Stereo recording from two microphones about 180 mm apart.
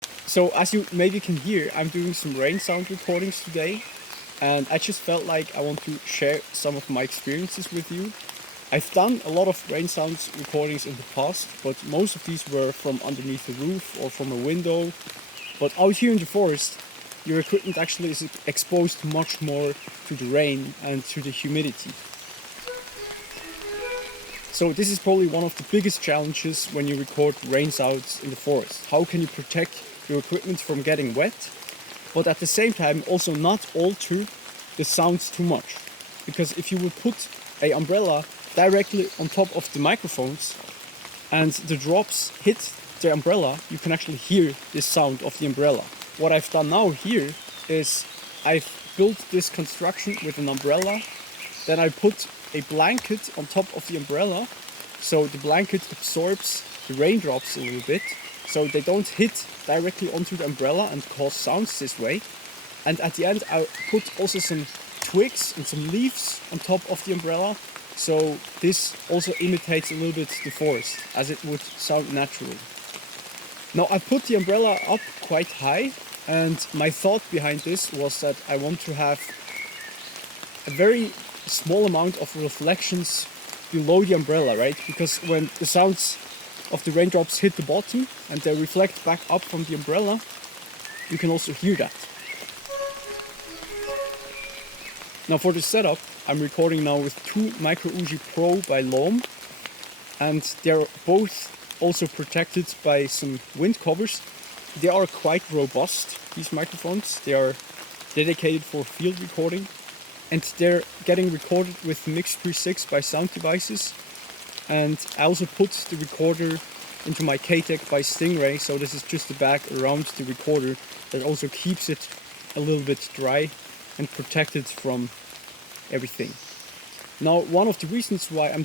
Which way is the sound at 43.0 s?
50° left (ahead or behind).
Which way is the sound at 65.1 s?
50° left (ahead or behind).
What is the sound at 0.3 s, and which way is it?
Speech, 45° left (ahead or behind).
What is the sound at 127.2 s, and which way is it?
Speech, 50° left (ahead or behind).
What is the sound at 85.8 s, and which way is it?
Speech, 45° left (ahead or behind).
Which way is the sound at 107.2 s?
45° left (ahead or behind).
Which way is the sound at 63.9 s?
55° left (ahead or behind).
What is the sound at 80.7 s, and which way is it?
Speech, 50° left (ahead or behind).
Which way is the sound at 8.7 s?
45° left (ahead or behind).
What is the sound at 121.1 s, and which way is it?
Speech, 50° left (ahead or behind).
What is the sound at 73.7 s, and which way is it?
Speech, 50° left (ahead or behind).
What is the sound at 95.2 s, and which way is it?
Speech, 50° left (ahead or behind).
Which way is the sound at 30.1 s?
50° left (ahead or behind).